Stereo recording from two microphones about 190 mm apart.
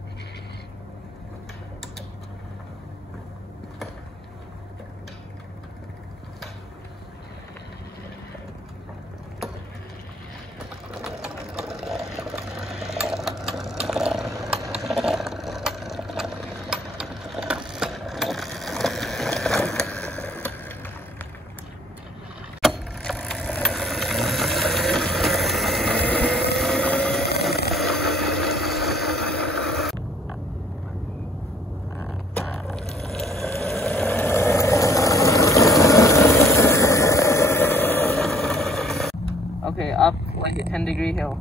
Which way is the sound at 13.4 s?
Centre (ahead or behind).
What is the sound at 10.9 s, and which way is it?
Ratchet, 5° right (ahead or behind).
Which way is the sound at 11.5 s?
Centre (ahead or behind).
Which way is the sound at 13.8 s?
Centre (ahead or behind).